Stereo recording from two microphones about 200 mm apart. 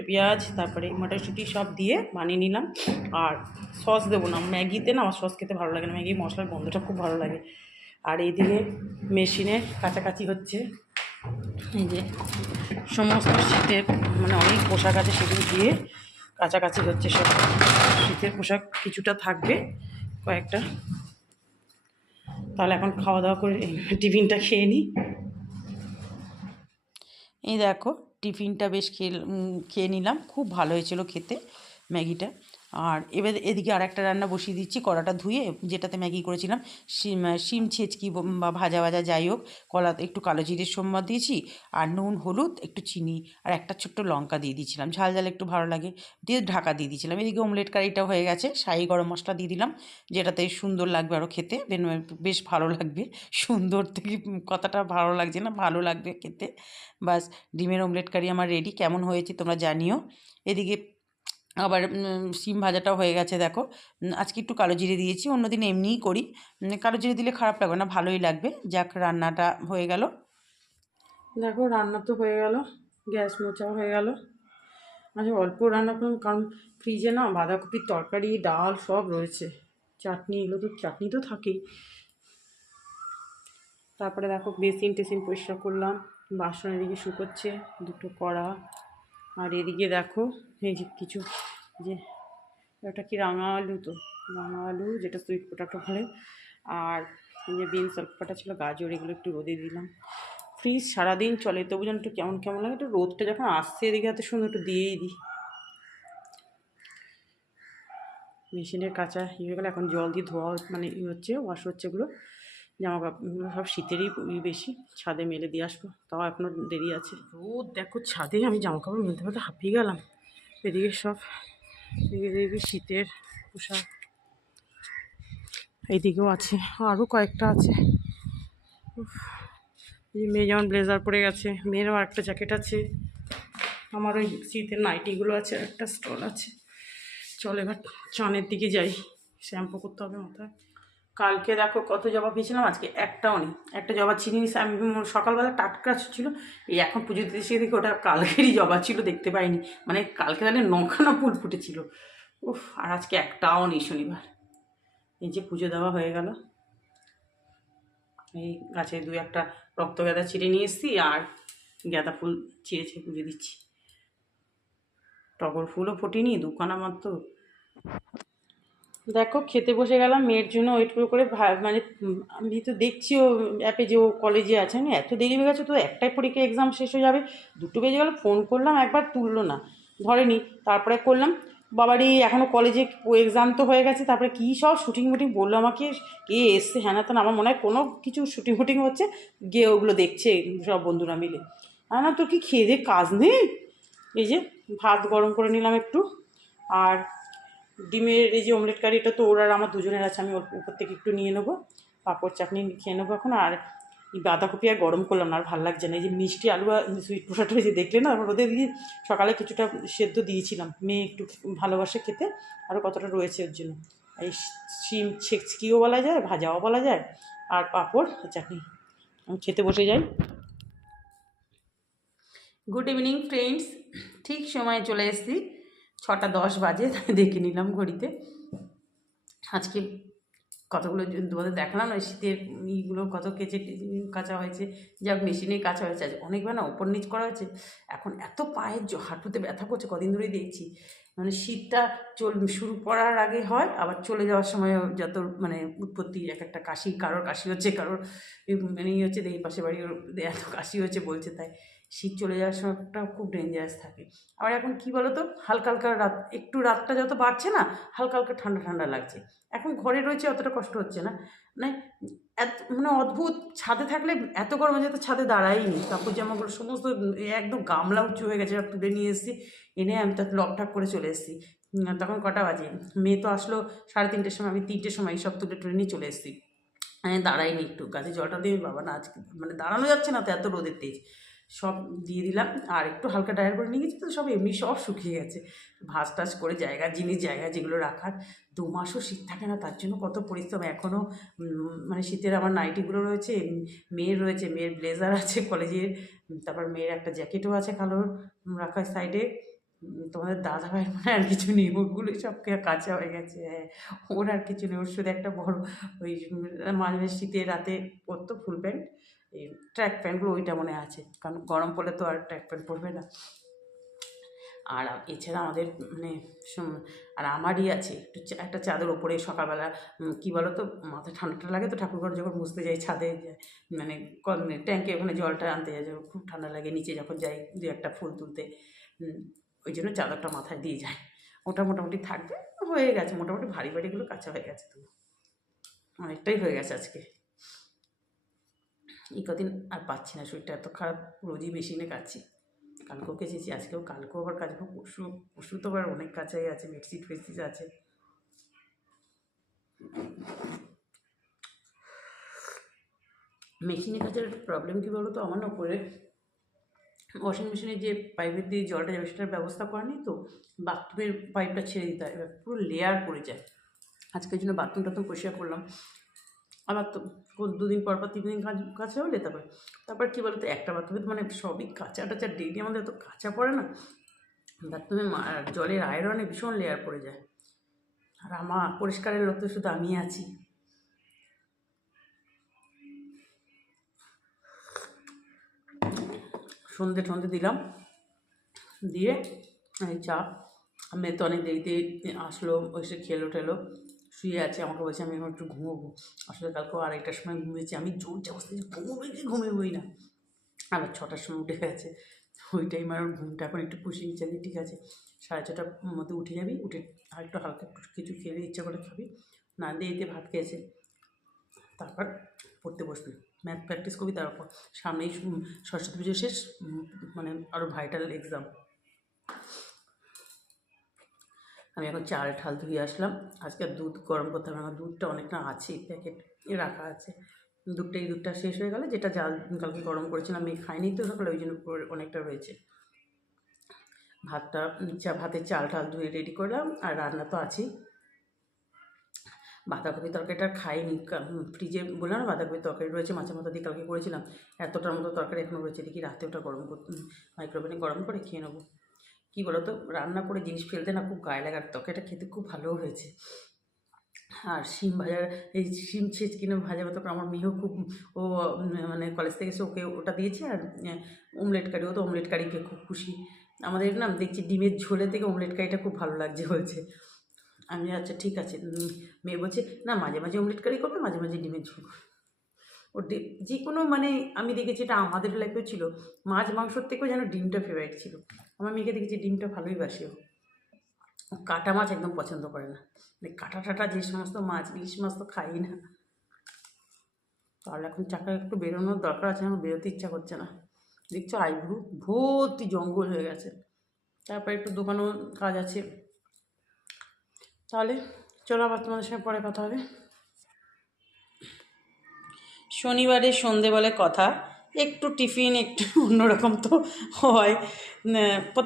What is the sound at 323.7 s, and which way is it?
A man's voice, 5° left (ahead or behind).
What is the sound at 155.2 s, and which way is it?
Speech, 5° right (ahead or behind).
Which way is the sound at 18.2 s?
Centre (ahead or behind).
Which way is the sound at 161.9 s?
Centre (ahead or behind).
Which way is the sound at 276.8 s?
Centre (ahead or behind).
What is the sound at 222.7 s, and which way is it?
Speech, centre (ahead or behind).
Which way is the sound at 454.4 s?
5° left (ahead or behind).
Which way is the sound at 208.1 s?
5° right (ahead or behind).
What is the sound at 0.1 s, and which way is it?
Speech, centre (ahead or behind).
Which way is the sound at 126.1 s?
50° left (ahead or behind).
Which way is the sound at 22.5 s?
5° right (ahead or behind).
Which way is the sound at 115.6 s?
5° right (ahead or behind).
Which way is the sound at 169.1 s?
5° right (ahead or behind).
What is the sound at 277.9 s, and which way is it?
A man's voice, centre (ahead or behind).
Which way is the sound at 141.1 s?
5° left (ahead or behind).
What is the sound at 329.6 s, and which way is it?
A man's voice, centre (ahead or behind).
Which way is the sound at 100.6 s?
20° left (ahead or behind).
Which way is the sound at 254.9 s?
Centre (ahead or behind).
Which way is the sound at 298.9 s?
Centre (ahead or behind).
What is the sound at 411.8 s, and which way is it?
Speech, centre (ahead or behind).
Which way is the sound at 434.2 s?
10° left (ahead or behind).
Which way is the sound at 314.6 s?
Centre (ahead or behind).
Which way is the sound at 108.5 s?
Centre (ahead or behind).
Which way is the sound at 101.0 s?
5° left (ahead or behind).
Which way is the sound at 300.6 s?
Centre (ahead or behind).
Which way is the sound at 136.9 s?
10° left (ahead or behind).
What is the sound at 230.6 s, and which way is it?
A woman's voice, centre (ahead or behind).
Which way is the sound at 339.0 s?
5° left (ahead or behind).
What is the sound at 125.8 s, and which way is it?
Speech, 30° left (ahead or behind).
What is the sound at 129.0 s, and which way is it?
Speech, 10° left (ahead or behind).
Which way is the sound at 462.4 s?
5° left (ahead or behind).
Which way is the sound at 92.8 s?
Centre (ahead or behind).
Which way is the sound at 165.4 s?
Centre (ahead or behind).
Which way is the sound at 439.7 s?
5° left (ahead or behind).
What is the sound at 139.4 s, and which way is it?
Speech, centre (ahead or behind).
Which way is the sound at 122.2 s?
15° left (ahead or behind).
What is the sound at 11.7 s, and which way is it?
Speech, 5° right (ahead or behind).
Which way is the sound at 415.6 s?
5° left (ahead or behind).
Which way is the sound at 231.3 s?
Centre (ahead or behind).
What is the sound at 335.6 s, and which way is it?
Speech, centre (ahead or behind).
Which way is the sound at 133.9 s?
5° left (ahead or behind).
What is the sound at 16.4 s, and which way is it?
Speech, centre (ahead or behind).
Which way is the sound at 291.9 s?
Centre (ahead or behind).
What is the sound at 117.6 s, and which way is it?
Speech, 5° left (ahead or behind).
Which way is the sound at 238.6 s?
Centre (ahead or behind).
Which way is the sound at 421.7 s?
5° left (ahead or behind).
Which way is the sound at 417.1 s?
5° left (ahead or behind).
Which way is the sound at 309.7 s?
Centre (ahead or behind).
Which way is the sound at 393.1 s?
5° left (ahead or behind).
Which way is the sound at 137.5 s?
Centre (ahead or behind).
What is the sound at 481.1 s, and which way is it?
Speech, 5° left (ahead or behind).